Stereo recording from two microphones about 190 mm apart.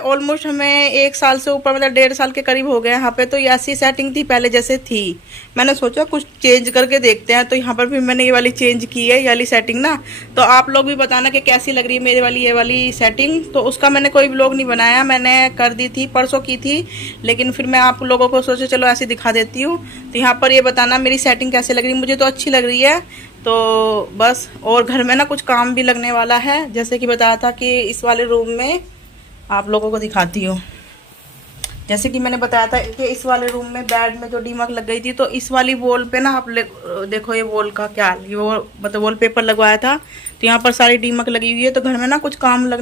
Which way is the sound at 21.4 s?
20° left (ahead or behind).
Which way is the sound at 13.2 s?
30° left (ahead or behind).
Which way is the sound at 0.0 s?
15° left (ahead or behind).